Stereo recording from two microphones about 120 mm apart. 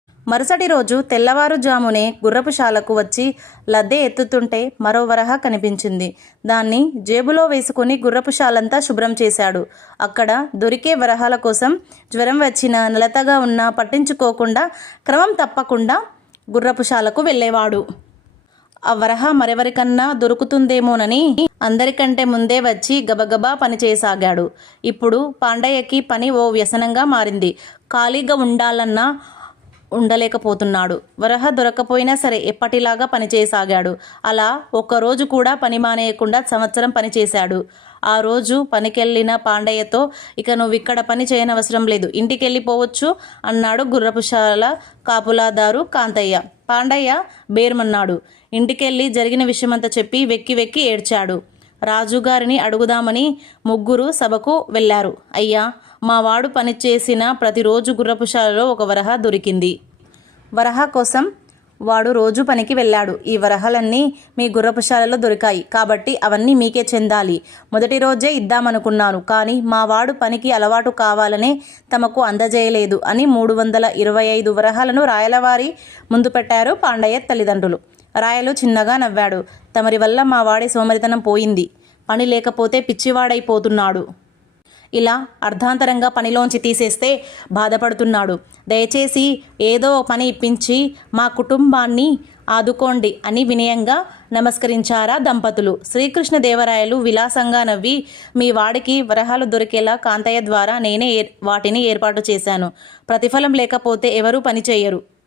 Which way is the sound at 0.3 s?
25° left (ahead or behind).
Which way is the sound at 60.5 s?
25° left (ahead or behind).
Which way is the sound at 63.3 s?
25° left (ahead or behind).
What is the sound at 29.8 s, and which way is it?
Speech, 25° left (ahead or behind).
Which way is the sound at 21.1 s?
40° left (ahead or behind).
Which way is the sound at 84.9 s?
35° left (ahead or behind).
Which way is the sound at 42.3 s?
45° left (ahead or behind).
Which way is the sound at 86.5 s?
45° left (ahead or behind).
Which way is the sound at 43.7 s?
45° left (ahead or behind).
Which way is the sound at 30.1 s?
40° left (ahead or behind).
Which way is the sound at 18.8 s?
35° left (ahead or behind).